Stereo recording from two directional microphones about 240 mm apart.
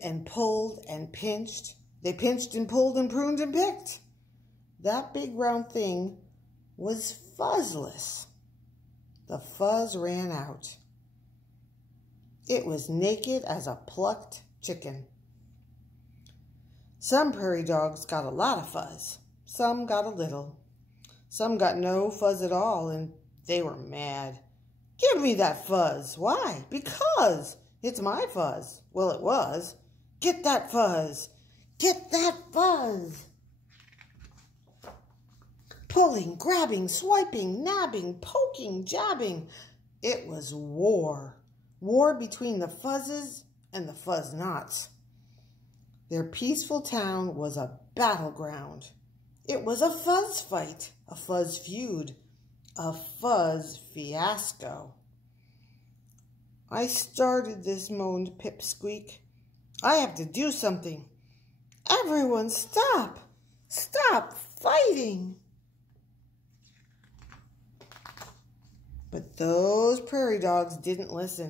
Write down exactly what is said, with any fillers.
and pulled and pinched. They pinched and pulled and pruned and picked. That big round thing was fuzzless. The fuzz ran out. It was naked as a plucked chicken. Some prairie dogs got a lot of fuzz. Some got a little. Some got no fuzz at all, and they were mad. Give me that fuzz. Why? Because it's my fuzz. Well, it was. Get that fuzz. Get that fuzz. Pulling, grabbing, swiping, nabbing, poking, jabbing. It was war. War between the fuzzes and the fuzz-nots. Their peaceful town was a battleground. It was a fuzz fight, a fuzz feud, a fuzz fiasco. I started this, moaned Pipsqueak. I have to do something. Everyone stop! Stop fighting! But those prairie dogs didn't listen.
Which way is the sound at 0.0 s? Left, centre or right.
Centre.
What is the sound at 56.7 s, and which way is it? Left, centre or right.
A woman's voice, centre.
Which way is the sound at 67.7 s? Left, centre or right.
Centre.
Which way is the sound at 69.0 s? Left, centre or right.
Left.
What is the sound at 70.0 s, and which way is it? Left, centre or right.
A woman's voice, centre.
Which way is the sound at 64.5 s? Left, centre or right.
Left.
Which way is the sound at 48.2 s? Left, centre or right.
Centre.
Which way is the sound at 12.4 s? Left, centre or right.
Centre.